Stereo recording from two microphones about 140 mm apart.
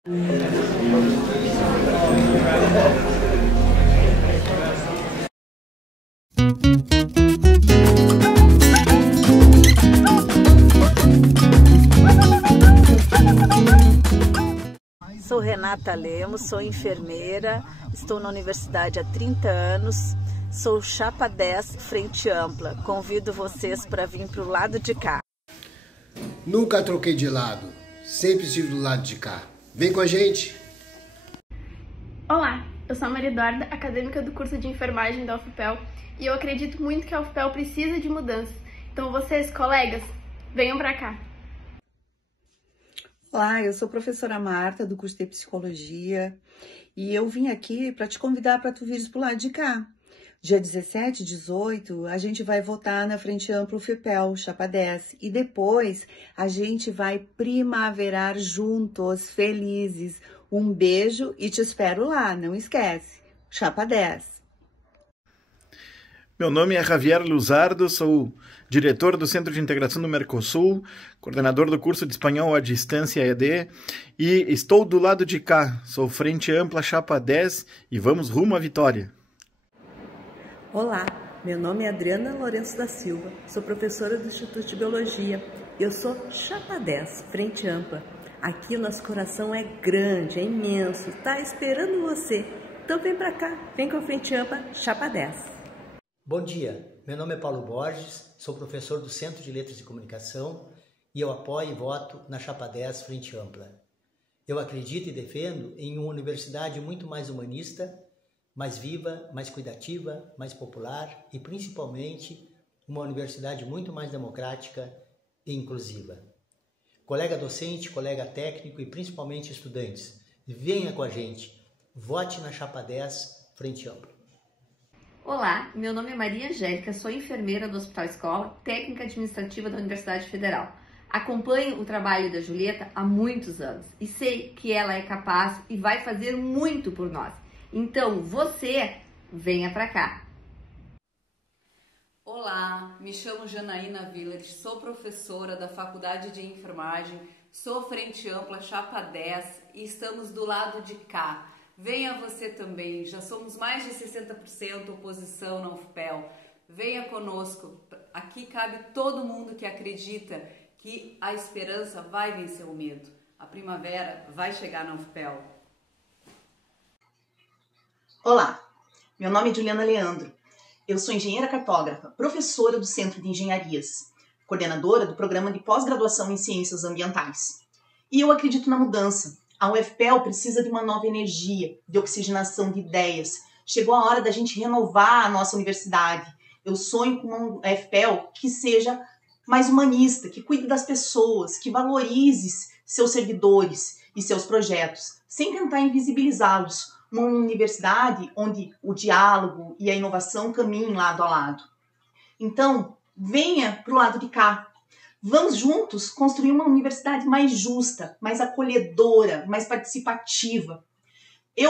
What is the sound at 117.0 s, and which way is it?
A man's voice, 10° left (ahead or behind).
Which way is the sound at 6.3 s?
Centre (ahead or behind).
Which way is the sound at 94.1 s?
15° right (ahead or behind).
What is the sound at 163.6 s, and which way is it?
A woman's voice, 25° right (ahead or behind).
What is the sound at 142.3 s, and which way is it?
A woman's voice, 25° right (ahead or behind).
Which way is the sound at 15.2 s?
20° right (ahead or behind).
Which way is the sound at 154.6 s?
20° right (ahead or behind).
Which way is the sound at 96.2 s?
10° left (ahead or behind).